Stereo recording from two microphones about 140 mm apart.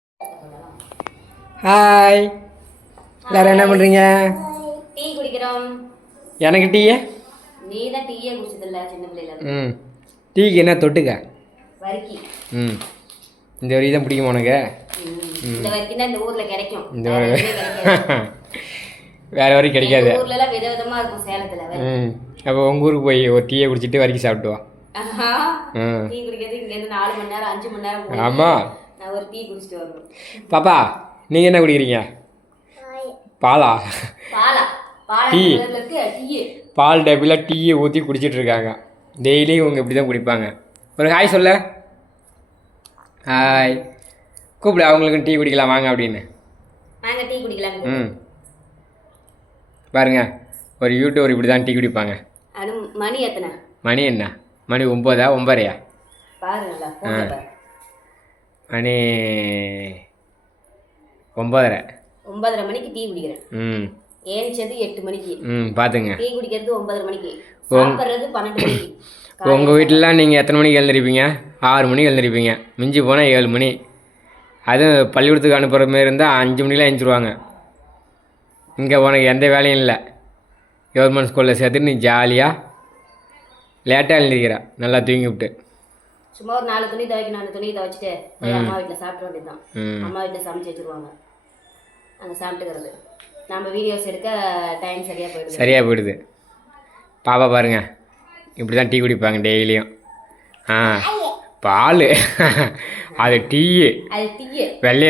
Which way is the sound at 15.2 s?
10° right (ahead or behind).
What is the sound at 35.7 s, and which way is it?
A woman's voice, 25° left (ahead or behind).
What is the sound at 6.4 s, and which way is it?
A woman's voice, centre (ahead or behind).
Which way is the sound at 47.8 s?
Centre (ahead or behind).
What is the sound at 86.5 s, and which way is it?
A woman's voice, 15° left (ahead or behind).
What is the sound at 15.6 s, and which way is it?
A woman's voice, 5° left (ahead or behind).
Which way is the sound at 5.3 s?
Centre (ahead or behind).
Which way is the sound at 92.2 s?
15° left (ahead or behind).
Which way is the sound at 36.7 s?
Centre (ahead or behind).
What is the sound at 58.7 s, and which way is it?
Speech, 15° left (ahead or behind).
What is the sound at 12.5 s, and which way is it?
A woman's voice, centre (ahead or behind).